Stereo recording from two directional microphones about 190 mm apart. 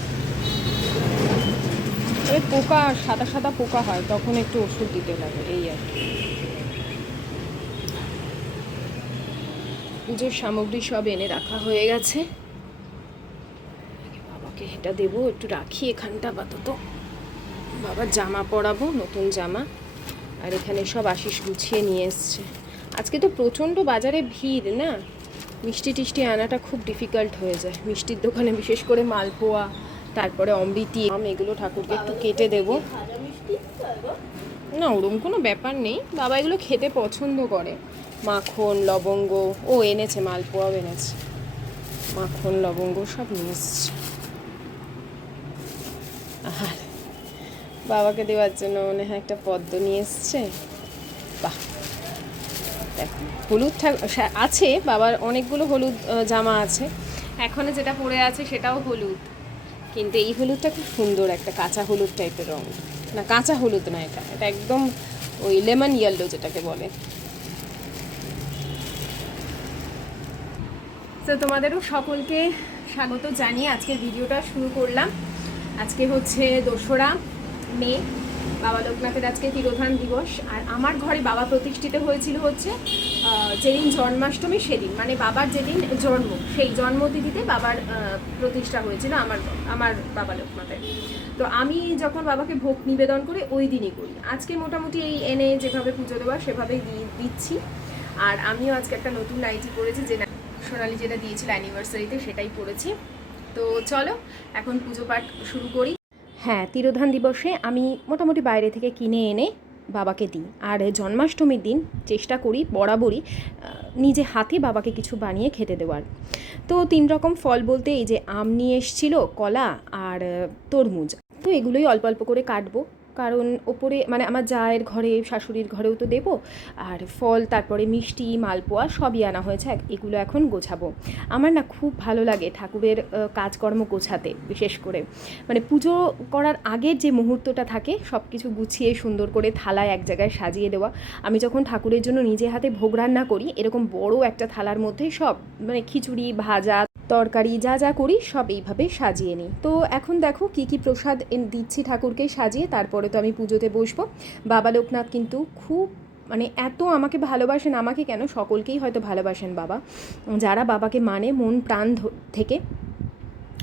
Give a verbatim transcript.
এই পোকা সাদা সাদা পোকা হয়, তখন একটু ওষুধ দিতে লাগে, এই আর কি। পুজোর সামগ্রী সব এনে রাখা হয়ে গেছে। বাবাকে এটা দেবো, একটু রাখি এখানটা আপাতত। বাবার জামা পরাবো, নতুন জামা। আর এখানে সব আশিস গুছিয়ে নিয়ে এসছে। আজকে তো প্রচণ্ড বাজারে ভিড় না, মিষ্টি টিষ্টি আনাটা খুব ডিফিকাল্ট হয়ে যায়। মিষ্টির দোকানে বিশেষ করে মালপোয়া, তারপরে অমৃতি, আম, এগুলো ঠাকুরকে একটু কেটে দেবো। না ওরকম কোনো ব্যাপার নেই, বাবা এগুলো খেতে পছন্দ করে। মাখন, লবঙ্গ, ও এনেছে মালপোয়াও এনেছে, মাখন লবঙ্গ সব নিয়ে এসছে। আর বাবাকে দেওয়ার জন্য মনে হয় একটা পদ্ম নিয়ে এসছে। বাহ, দেখুন হলুদ আছে বাবার, অনেকগুলো হলুদ জামা আছে। এখনো যেটা পরে আছে সেটাও হলুদ, কিন্তু এই হলুদটা খুব সুন্দর, একটা কাঁচা হলুদ টাইপের রঙ। না কাঁচা হলুদ না, এটা এটা একদম ওই লেমন ইয়েলো যেটাকে বলে। তো তোমাদেরও সকলকে স্বাগত জানিয়ে আজকের ভিডিওটা শুরু করলাম। আজকে হচ্ছে দোসরা মে, বাবা লোকনাথের আজকে তিরোধান দিবস। আর আমার ঘরে বাবা প্রতিষ্ঠিত হয়েছিল হচ্ছে যেদিন জন্মাষ্টমী সেদিন, মানে বাবার যেদিন জন্ম সেই জন্মতিথিতে বাবার প্রতিষ্ঠা হয়েছিল আমার আমার বাবা লোকনাথের। তো আমি যখন বাবাকে ভোগ নিবেদন করে ওই দিনই করি। আজকে মোটামুটি এই এনে যেভাবে পুজো দেওয়া সেভাবেই দিচ্ছি। আর আমিও আজকে একটা নতুন নাইটি পরেছি, যে সোনালি যেটা দিয়েছিল অ্যানিভার্সারিতে সেটাই পরেছি। তো চলো এখন পুজো পাঠ শুরু করি। হ্যাঁ, তিরোধান দিবসে আমি মোটামুটি বাইরে থেকে কিনে এনে বাবাকে দিই। আর জন্মাষ্টমীর দিন চেষ্টা করি বরাবরই নিজে হাতে বাবাকে কিছু বানিয়ে খেতে দেওয়ার। তো তিন রকম ফল বলতে এই যে আম নিয়ে এসেছিলো, কলা আর তরমুজ। তো এগুলোই অল্প অল্প করে কাটবো, কারণ ওপরে মানে আমার জায়ের ঘরে, শাশুড়ির ঘরেও তো দেবো। আর ফল, তারপরে মিষ্টি, মালপোয়া সবই আনা হয়েছে, এগুলো এখন গোছাবো। আমার না খুব ভালো লাগে ঠাকুরের কাজকর্ম গোছাতে, বিশেষ করে মানে পুজো করার আগের যে মুহূর্তটা থাকে সব কিছু গুছিয়ে সুন্দর করে থালায় এক জায়গায় সাজিয়ে দেওয়া। আমি যখন ঠাকুরের জন্য নিজে হাতে ভোগ রান্না করি, এরকম বড় একটা থালার মধ্যে সব মানে খিচুড়ি, ভাজা, তরকারি যা যা করি সব এইভাবে সাজিয়ে নিই। তো এখন দেখো কি কি প্রসাদ দিচ্ছি ঠাকুরকে সাজিয়ে, তারপরে তো আমি পুজোতে বসবো। বাবা লোকনাথ কিন্তু খুব মানে এত আমাকে ভালোবাসেন, আমাকে কেন সকলকেই হয়তো ভালোবাসেন বাবা, যারা বাবাকে মানে মন প্রাণ থেকে।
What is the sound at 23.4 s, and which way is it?
Speech, 5° right (ahead or behind).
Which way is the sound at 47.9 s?
5° left (ahead or behind).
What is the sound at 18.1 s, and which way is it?
A woman's voice, centre (ahead or behind).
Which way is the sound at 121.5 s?
15° right (ahead or behind).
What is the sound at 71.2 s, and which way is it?
A woman's voice, 10° left (ahead or behind).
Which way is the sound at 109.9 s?
15° right (ahead or behind).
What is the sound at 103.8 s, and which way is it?
A woman's voice, 5° left (ahead or behind).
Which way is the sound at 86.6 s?
10° left (ahead or behind).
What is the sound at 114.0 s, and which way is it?
A woman's voice, 5° right (ahead or behind).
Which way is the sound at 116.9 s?
Centre (ahead or behind).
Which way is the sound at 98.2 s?
5° left (ahead or behind).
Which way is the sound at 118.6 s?
35° left (ahead or behind).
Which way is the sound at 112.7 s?
10° right (ahead or behind).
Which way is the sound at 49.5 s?
Centre (ahead or behind).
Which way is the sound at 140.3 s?
10° right (ahead or behind).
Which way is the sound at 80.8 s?
10° left (ahead or behind).